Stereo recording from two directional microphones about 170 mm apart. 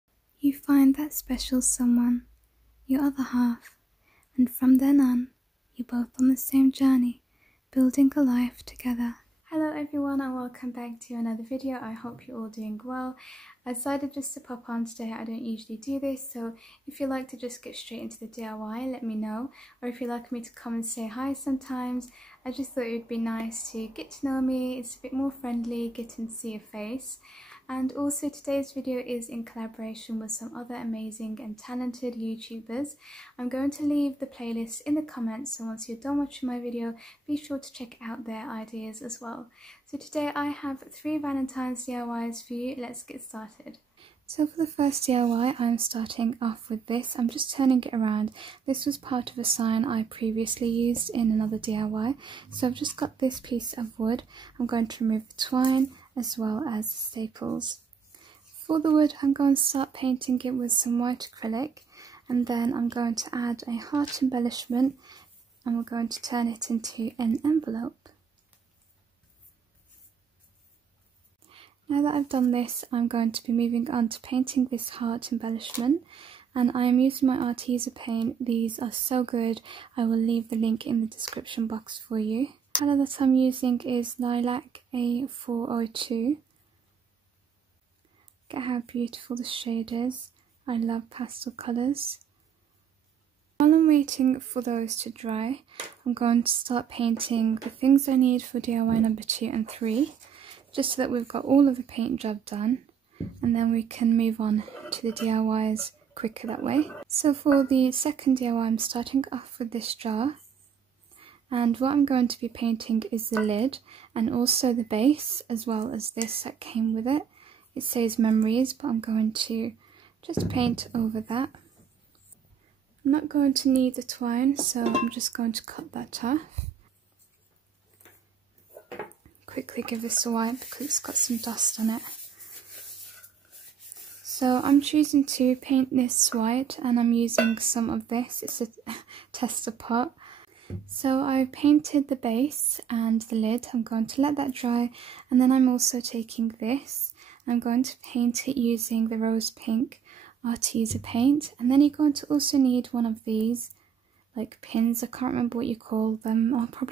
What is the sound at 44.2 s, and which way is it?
A woman's voice, 35° right (ahead or behind).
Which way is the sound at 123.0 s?
50° right (ahead or behind).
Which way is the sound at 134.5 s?
25° right (ahead or behind).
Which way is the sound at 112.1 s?
35° right (ahead or behind).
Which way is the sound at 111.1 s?
30° right (ahead or behind).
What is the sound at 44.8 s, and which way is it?
Speech, 35° right (ahead or behind).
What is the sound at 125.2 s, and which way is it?
Speech, 55° right (ahead or behind).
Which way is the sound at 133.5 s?
Centre (ahead or behind).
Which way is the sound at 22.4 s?
5° left (ahead or behind).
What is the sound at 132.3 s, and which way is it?
Dog, centre (ahead or behind).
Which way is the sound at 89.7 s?
30° right (ahead or behind).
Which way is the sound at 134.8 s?
40° right (ahead or behind).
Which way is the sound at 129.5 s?
35° right (ahead or behind).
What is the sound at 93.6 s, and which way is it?
Speech, 50° right (ahead or behind).